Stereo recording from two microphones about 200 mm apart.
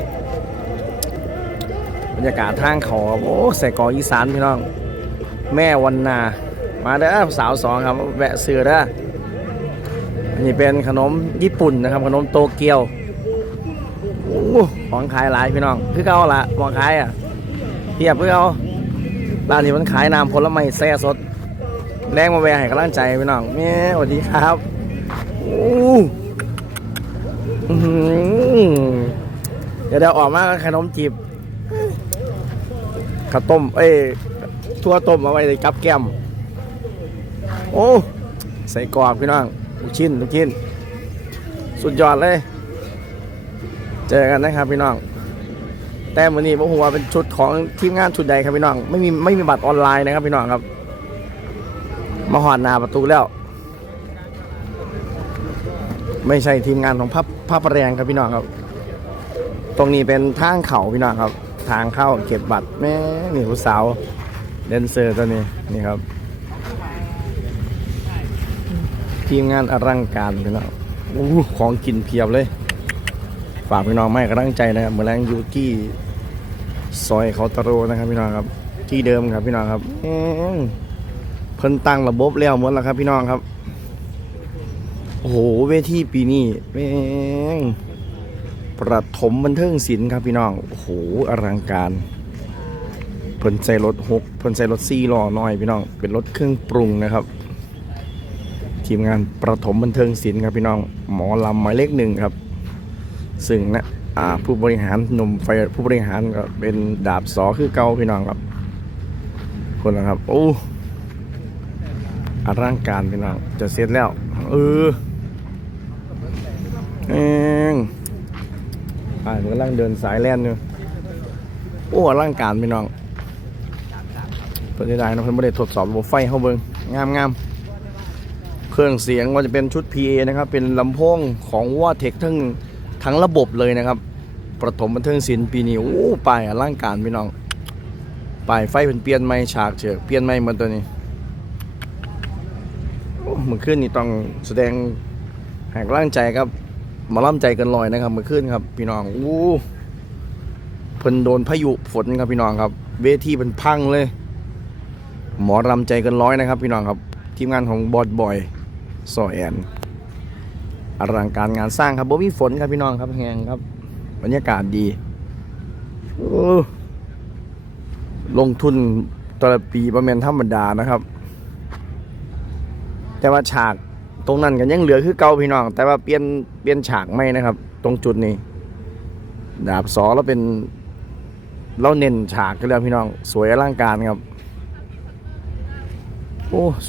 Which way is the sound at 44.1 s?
15° right (ahead or behind).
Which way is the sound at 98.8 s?
5° right (ahead or behind).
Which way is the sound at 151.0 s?
5° left (ahead or behind).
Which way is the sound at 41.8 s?
10° right (ahead or behind).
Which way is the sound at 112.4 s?
Centre (ahead or behind).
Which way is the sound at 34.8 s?
30° right (ahead or behind).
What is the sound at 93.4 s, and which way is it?
Speech, 5° right (ahead or behind).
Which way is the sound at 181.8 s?
10° right (ahead or behind).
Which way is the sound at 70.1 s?
10° right (ahead or behind).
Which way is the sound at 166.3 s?
15° left (ahead or behind).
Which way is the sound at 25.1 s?
5° right (ahead or behind).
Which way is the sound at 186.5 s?
10° right (ahead or behind).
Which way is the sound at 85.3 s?
Centre (ahead or behind).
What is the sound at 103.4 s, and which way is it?
Speech, 5° right (ahead or behind).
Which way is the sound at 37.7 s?
10° right (ahead or behind).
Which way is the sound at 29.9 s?
20° right (ahead or behind).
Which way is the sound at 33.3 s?
15° right (ahead or behind).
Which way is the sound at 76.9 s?
Centre (ahead or behind).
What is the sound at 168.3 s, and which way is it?
A man's voice, 15° right (ahead or behind).